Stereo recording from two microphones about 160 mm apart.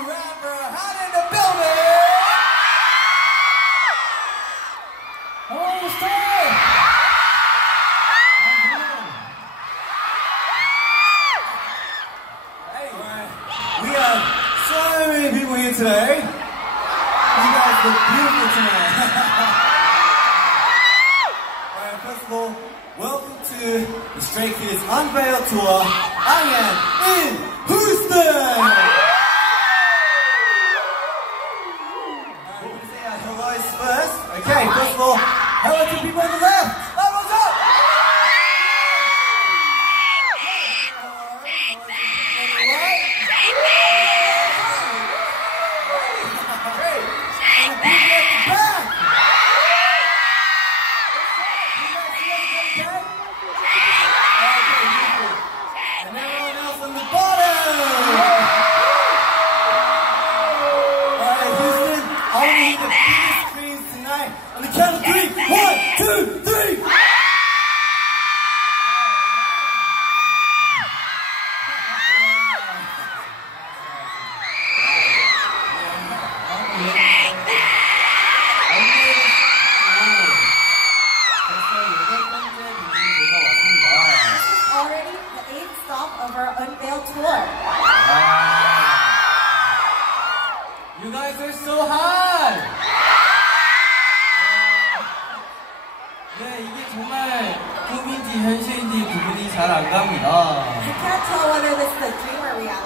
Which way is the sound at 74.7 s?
70° right (ahead or behind).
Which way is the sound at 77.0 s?
55° right (ahead or behind).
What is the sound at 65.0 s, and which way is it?
Speech, 55° right (ahead or behind).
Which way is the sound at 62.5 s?
55° right (ahead or behind).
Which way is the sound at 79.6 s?
75° left (ahead or behind).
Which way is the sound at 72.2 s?
5° right (ahead or behind).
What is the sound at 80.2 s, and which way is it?
Music, 65° right (ahead or behind).